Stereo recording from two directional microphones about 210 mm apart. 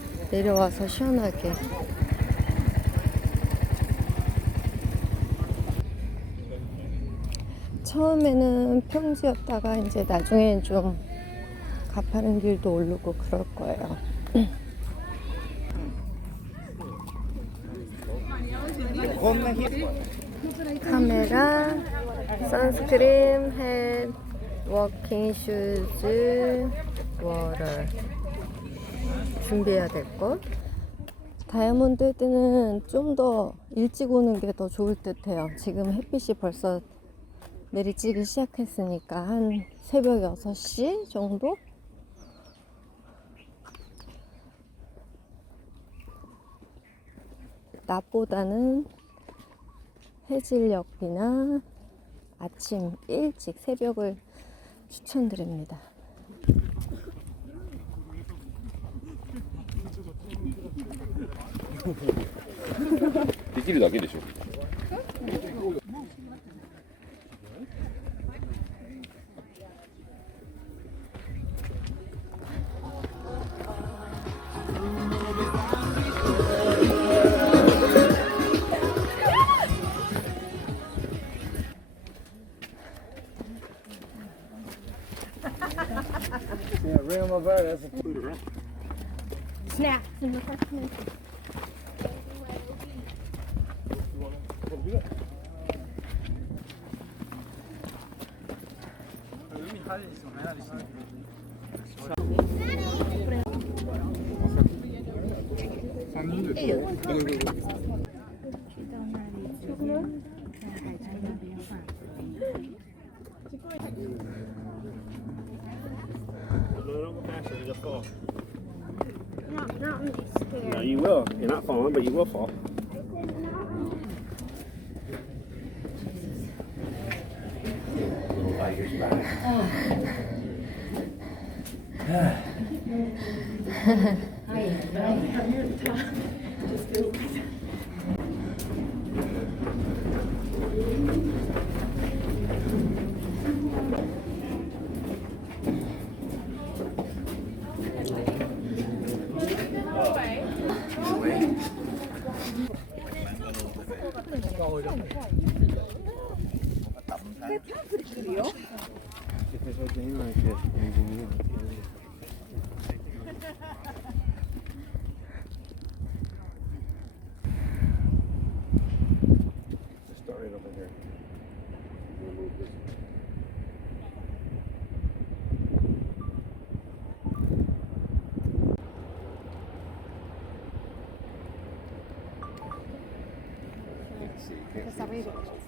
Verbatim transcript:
내려와서 시원하게. 처음에는 평지였다가 이제 나중엔 좀 가파른 길도 오르고 그럴 거예요. 카메라, 선스크림, 헬, 워킹 슈즈, 워터 준비해야 될 것. 다이아몬드 헤드는 좀 더 일찍 오는 게 더 좋을 듯 해요. 지금 햇빛이 벌써 내리쬐기 시작했으니까 한 새벽 여섯 시 정도? 낮보다는 해질녘이나 아침 일찍 새벽을 추천드립니다. 비키리だけでしょ. Yeah, Real Maverick has a food, right? Snacks in the apartment. No, not really scared. No, you will. You're not falling, but you will fall. Little tiger's back. Because somebody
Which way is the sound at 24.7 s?
10° left (ahead or behind).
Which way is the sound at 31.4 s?
10° left (ahead or behind).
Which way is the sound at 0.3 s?
5° left (ahead or behind).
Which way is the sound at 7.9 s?
10° left (ahead or behind).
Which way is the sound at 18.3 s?
20° left (ahead or behind).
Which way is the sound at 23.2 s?
10° left (ahead or behind).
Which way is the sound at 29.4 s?
10° left (ahead or behind).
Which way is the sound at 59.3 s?
Centre (ahead or behind).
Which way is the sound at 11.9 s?
10° left (ahead or behind).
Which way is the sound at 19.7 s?
45° left (ahead or behind).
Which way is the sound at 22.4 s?
10° left (ahead or behind).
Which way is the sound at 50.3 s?
10° left (ahead or behind).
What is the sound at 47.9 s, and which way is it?
A woman's voice, 10° left (ahead or behind).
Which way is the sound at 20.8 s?
10° left (ahead or behind).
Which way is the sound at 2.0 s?
45° left (ahead or behind).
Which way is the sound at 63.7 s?
20° left (ahead or behind).